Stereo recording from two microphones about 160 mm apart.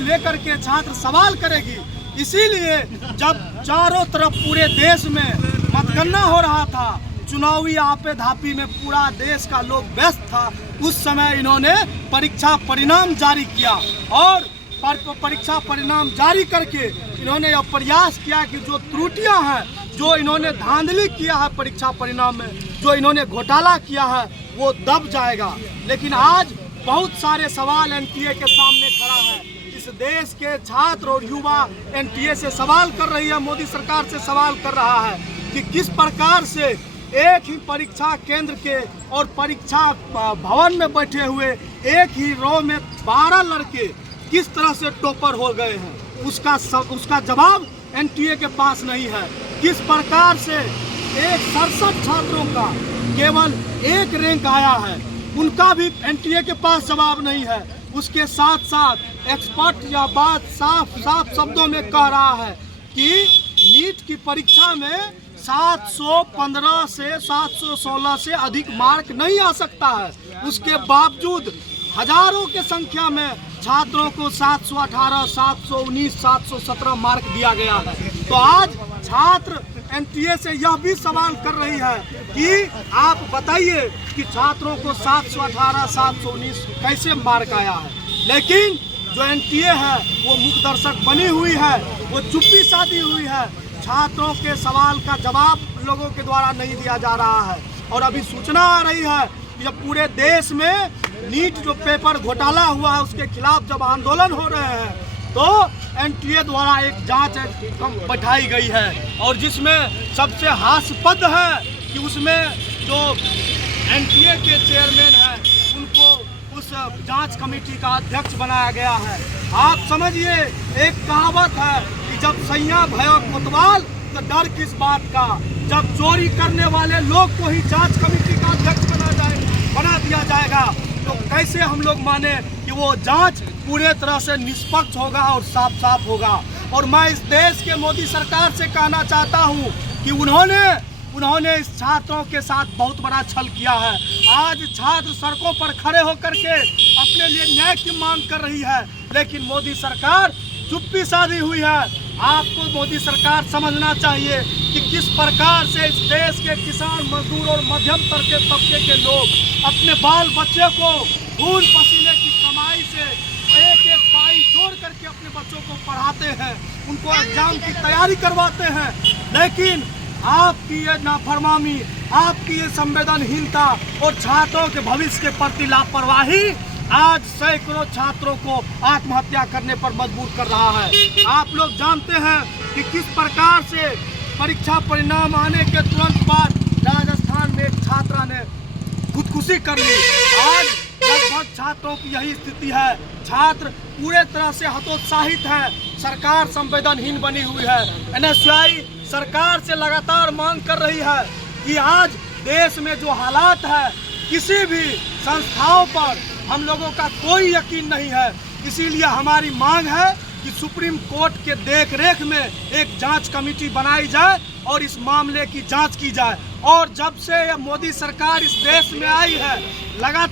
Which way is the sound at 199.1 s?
15° left (ahead or behind).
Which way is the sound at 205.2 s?
20° left (ahead or behind).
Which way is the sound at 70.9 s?
5° left (ahead or behind).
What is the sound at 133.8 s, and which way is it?
Speech, 25° left (ahead or behind).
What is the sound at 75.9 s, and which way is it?
Speech, 30° left (ahead or behind).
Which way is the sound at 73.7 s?
5° left (ahead or behind).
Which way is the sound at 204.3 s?
Centre (ahead or behind).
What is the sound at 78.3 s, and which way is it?
Speech, 20° left (ahead or behind).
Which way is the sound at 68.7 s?
25° left (ahead or behind).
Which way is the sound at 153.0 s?
5° right (ahead or behind).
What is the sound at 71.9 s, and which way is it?
Speech, 20° left (ahead or behind).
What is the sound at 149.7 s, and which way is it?
A man's voice, centre (ahead or behind).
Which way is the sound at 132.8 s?
15° left (ahead or behind).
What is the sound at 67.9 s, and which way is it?
Speech, 15° left (ahead or behind).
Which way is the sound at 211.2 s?
20° left (ahead or behind).